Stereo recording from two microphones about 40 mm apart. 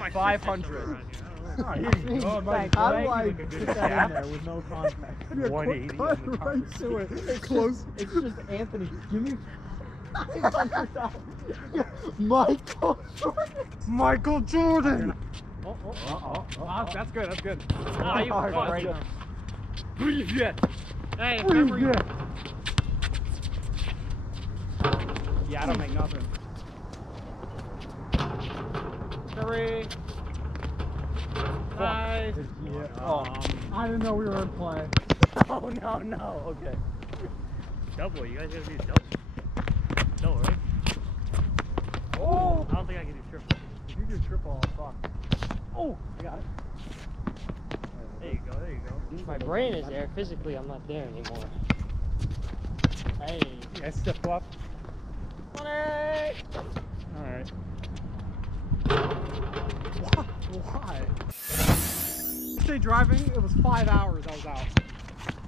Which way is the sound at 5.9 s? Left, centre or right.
Centre.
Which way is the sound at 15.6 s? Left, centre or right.
Right.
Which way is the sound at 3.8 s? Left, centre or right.
Centre.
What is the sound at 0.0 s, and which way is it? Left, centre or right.
Speech, centre.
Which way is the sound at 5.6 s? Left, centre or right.
Right.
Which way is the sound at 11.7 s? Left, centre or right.
Centre.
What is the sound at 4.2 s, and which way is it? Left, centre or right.
Speech, centre.